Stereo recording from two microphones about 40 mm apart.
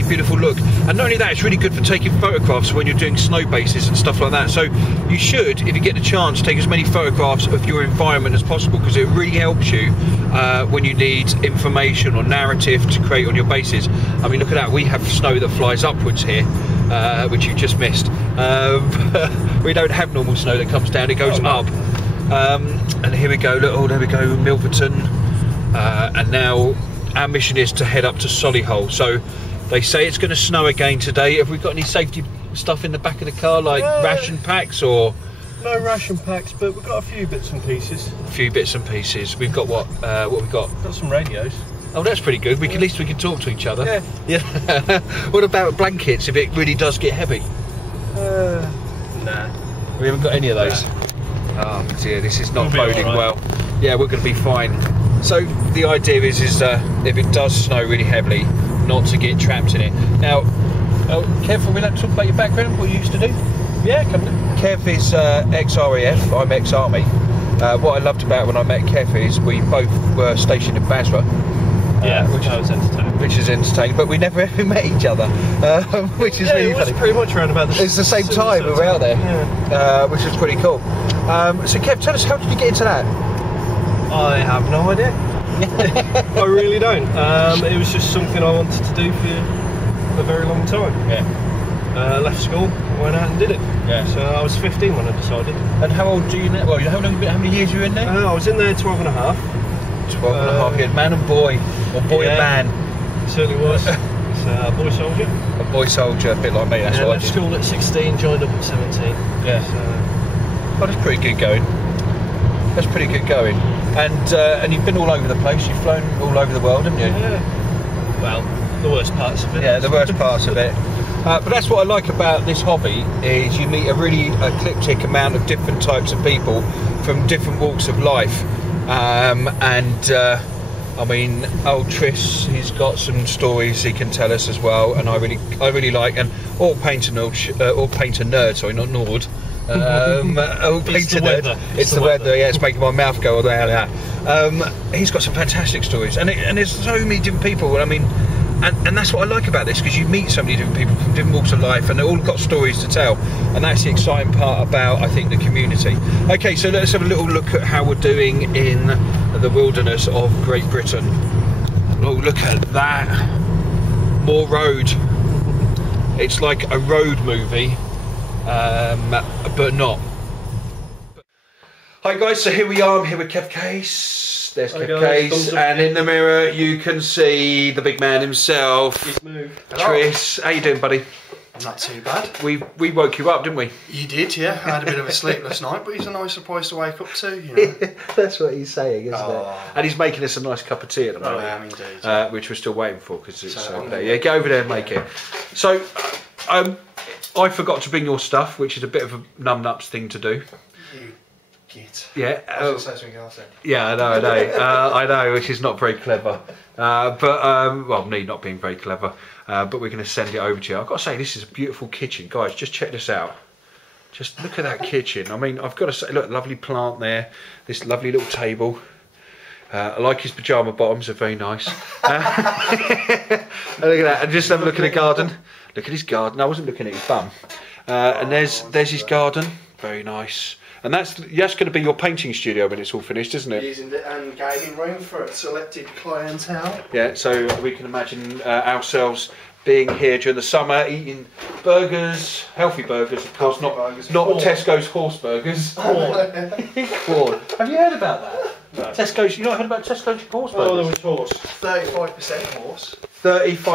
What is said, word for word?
Beautiful look, and not only that, it's really good for taking photographs when you're doing snow bases and stuff like that. So you should, if you get the chance, take as many photographs of your environment as possible, because it really helps you uh, when you need information or narrative to create on your bases. I mean, look at that, we have snow that flies upwards here, uh, which you just missed. Um, we don't have normal snow that comes down, it goes oh, up. Um, and here we go, look, oh, there we go, Milverton, uh, and now our mission is to head up to Solihull. So they say it's going to snow again today. Have we got any safety stuff in the back of the car, like no, ration packs or? No ration packs, but we've got a few bits and pieces. A few bits and pieces. We've got what? Uh, what we've got? Got some radios. Oh, that's pretty good. We can, at least we can talk to each other. Yeah. Yeah. What about blankets if it really does get heavy? Uh, nah. We haven't got any of those. Nah. Oh dear, this is not we'll boding right. well. Yeah, we're going to be fine. So the idea is, is uh, if it does snow really heavily, not to get trapped in it. Now, oh, Kev, are we allowed to talk about your background, what you used to do? Yeah, come on. Kev is uh, ex-R A F, I'm ex-Army. Uh, what I loved about when I met Kev is we both were stationed in Basra. Yeah, uh, which that was entertaining. Which is entertaining, but we never ever met each other, uh, which is yeah, really it was funny. Pretty much around about the It's the same time we were out there, yeah. uh, which is pretty cool. Um, so Kev, tell us, how did you get into that? I have no idea. I really don't. Um, it was just something I wanted to do for a very long time. Yeah. Uh, left school, went out and did it. Yeah. So I was fifteen when I decided. And how old do you now? Well, how long? How many years were you in there? Uh, I was in there twelve and a half. Twelve and uh, a half years. Man and boy, or boy yeah, and man. It certainly was. It's a boy soldier. A boy soldier, a bit like me. That's yeah, what left I did. School at sixteen, joined up at seventeen. Yeah. So, oh, that's pretty good going. That's pretty good going. And uh, and you've been all over the place. You've flown all over the world, haven't you? Yeah. Well, the worst parts of it. Yeah, the worst parts of it. Uh, but that's what I like about this hobby, is you meet a really eclectic amount of different types of people from different walks of life. Um, and uh, I mean, old Tris, he's got some stories he can tell us as well, and I really, I really like. And all painter nerds, uh, all painter nerds, sorry, not Nord. Um, all painter nerd. It's, it's the, the weather. weather. Yeah, it's making my mouth go all the hell out. Um, he's got some fantastic stories, and it, and there's so many different people. I mean. And, and that's what I like about this, because you meet so many different people from different walks of life, and they've all got stories to tell, and that's the exciting part about, I think, the community. Okay, so let's have a little look at how we're doing in the wilderness of Great Britain. Oh, look at that. More road. It's like a road movie, um, but not. Hi guys, so here we are. I'm here with Kev Case. There's Kev Case, and in the mirror you can see the big man himself, Tris. How you doing, buddy? Not too bad. We we woke you up, didn't we? You did, yeah. I had a bit of a sleepless night, but he's a nice surprise to wake up to, you know. That's what he's saying, isn't oh. it? And he's making us a nice cup of tea at the moment. Oh, I am indeed. Uh, which we're still waiting for, because it's so over there. Yeah, go over there and make it. So, um, I forgot to bring your stuff, which is a bit of a numbnuts thing to do. You git. Yeah. Uh, yeah, I know, I know. uh, I know, which is not very clever. Uh, but, um, well, me not being very clever. Uh, but we're going to send it over to you. I've got to say, this is a beautiful kitchen. Guys, just check this out. Just look at that kitchen. I mean, I've got to say, look, lovely plant there. This lovely little table. Uh, I like his pyjama bottoms, they're very nice. Uh, look at that. And just have a look at the garden. Look at his garden. I wasn't looking at his bum. Uh, and there's there's his garden. Very nice. And that's that's going to be your painting studio when it's all finished, isn't it? It is, and gaming room for a selected clientele. Yeah, so we can imagine uh, ourselves being here during the summer, eating burgers, healthy burgers, of course, healthy not burgers. not Corn. Tesco's horse burgers. Corn. Corn. Have you heard about that? No. Tesco's. You not heard about Tesco's horse burgers? Oh, there was horse. Thirty-five percent horse. Thirty-five.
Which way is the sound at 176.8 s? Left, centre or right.
Right.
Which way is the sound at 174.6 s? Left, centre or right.
Right.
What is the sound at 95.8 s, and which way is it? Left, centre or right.
Speech, left.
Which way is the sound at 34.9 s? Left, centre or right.
Centre.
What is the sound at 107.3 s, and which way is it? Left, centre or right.
Speech, left.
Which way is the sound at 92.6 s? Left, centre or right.
Left.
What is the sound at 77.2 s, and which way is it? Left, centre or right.
Speech, left.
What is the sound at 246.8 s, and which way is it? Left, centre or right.
Speech, centre.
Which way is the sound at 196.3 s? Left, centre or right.
Centre.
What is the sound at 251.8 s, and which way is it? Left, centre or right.
Speech, right.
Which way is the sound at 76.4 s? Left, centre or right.
Left.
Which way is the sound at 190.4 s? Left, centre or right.
Right.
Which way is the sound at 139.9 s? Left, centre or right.
Left.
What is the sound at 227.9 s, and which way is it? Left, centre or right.
Speech, centre.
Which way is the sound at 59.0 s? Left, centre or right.
Centre.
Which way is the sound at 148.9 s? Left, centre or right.
Centre.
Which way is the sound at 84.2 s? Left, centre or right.
Left.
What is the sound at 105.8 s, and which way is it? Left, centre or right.
Speech, left.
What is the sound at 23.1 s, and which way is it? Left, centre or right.
Speech, centre.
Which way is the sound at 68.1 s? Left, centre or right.
Centre.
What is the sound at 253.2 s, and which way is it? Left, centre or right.
Speech, right.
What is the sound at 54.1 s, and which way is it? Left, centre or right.
Speech, right.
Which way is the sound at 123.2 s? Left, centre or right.
Left.